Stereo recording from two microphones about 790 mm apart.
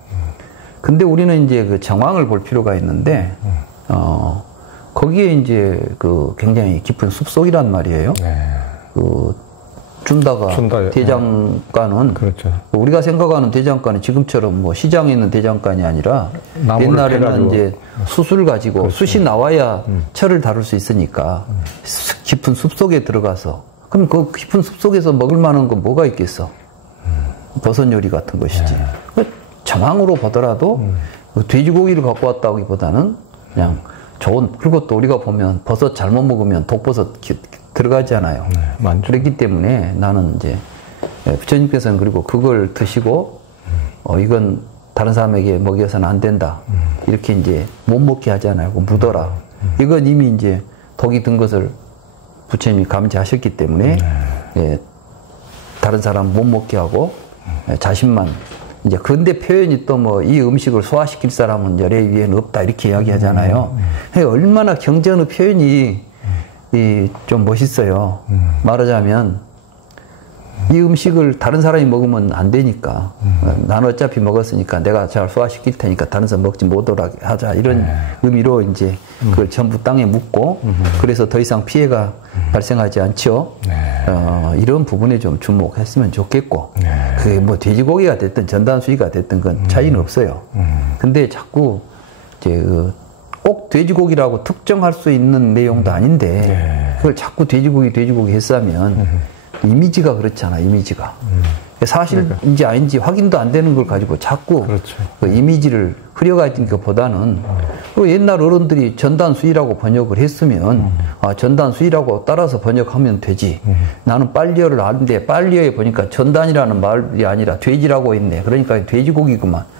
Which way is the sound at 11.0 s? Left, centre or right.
Right.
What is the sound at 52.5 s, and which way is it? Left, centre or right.
Speech, right.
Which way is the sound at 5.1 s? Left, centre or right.
Right.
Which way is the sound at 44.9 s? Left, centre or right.
Right.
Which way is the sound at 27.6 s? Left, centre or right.
Right.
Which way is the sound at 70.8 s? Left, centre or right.
Right.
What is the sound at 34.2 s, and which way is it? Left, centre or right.
A man's voice, right.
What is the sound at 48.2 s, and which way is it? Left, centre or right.
Speech, right.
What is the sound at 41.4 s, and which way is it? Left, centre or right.
Speech, right.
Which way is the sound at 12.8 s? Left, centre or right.
Right.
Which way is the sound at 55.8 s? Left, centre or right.
Right.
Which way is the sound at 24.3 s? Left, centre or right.
Right.